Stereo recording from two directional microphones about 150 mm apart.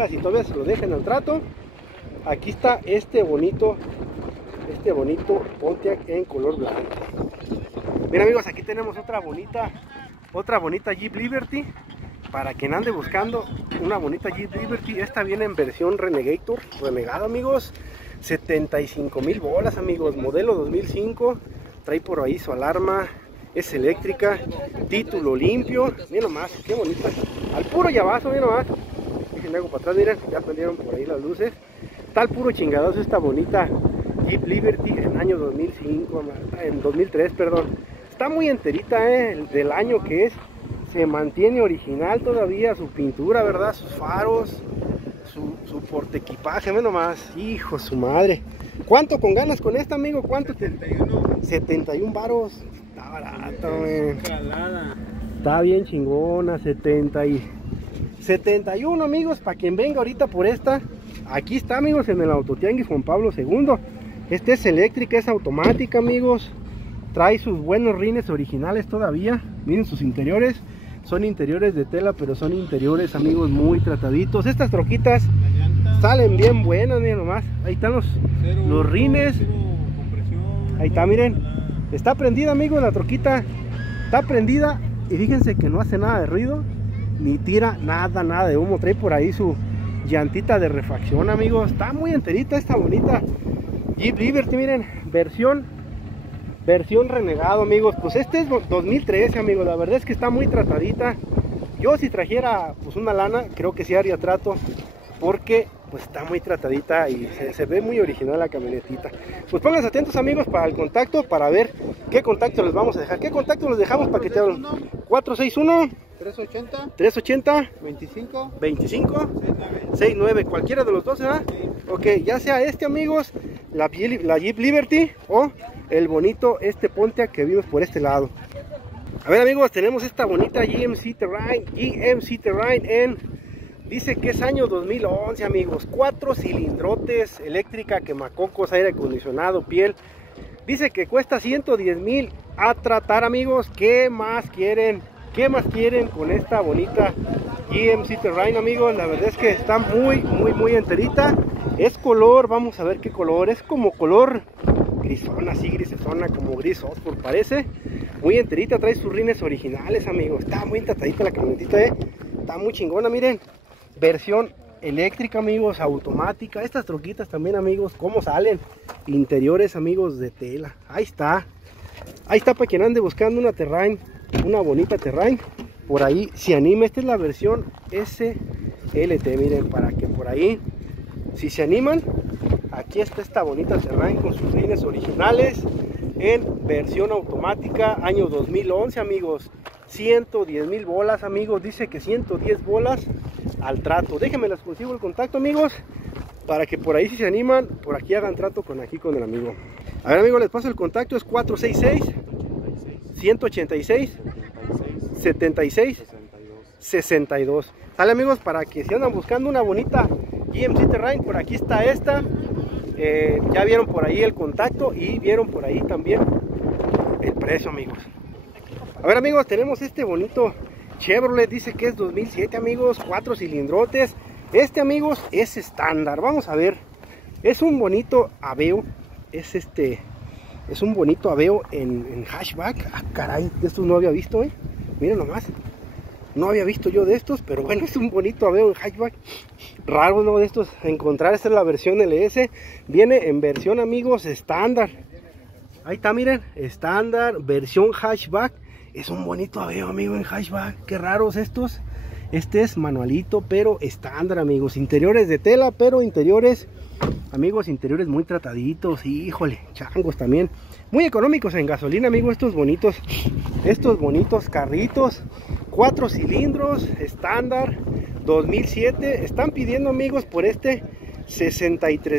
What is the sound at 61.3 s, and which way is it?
Speech, centre (ahead or behind).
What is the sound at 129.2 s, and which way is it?
Speech, 5° left (ahead or behind).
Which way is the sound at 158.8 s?
10° left (ahead or behind).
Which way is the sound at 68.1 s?
10° left (ahead or behind).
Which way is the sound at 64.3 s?
25° left (ahead or behind).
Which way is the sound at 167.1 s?
15° right (ahead or behind).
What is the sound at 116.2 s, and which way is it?
Speech, 35° right (ahead or behind).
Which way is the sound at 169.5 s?
Centre (ahead or behind).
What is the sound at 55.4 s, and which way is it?
Speech, 30° left (ahead or behind).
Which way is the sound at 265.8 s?
25° left (ahead or behind).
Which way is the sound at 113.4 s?
20° left (ahead or behind).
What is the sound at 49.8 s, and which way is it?
Speech, 15° left (ahead or behind).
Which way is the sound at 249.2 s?
5° right (ahead or behind).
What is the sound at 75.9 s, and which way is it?
Speech, 25° left (ahead or behind).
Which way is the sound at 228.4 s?
5° left (ahead or behind).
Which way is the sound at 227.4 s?
15° left (ahead or behind).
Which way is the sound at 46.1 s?
Centre (ahead or behind).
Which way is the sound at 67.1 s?
20° left (ahead or behind).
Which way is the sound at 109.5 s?
20° left (ahead or behind).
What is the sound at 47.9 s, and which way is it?
Speech, 30° left (ahead or behind).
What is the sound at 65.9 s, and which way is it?
Speech, 35° left (ahead or behind).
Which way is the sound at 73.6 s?
10° left (ahead or behind).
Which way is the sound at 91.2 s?
5° right (ahead or behind).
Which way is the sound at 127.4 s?
25° left (ahead or behind).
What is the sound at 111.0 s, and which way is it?
Speech, 25° left (ahead or behind).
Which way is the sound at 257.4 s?
5° left (ahead or behind).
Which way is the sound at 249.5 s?
10° right (ahead or behind).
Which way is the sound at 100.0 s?
15° left (ahead or behind).